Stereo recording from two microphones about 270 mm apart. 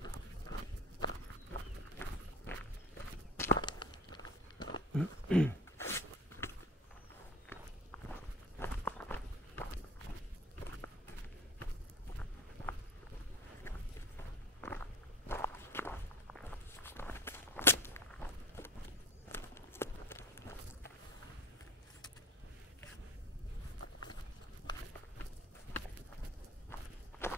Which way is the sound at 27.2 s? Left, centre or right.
Centre.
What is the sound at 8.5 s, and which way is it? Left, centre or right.
Walk, centre.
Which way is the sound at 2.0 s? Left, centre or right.
Centre.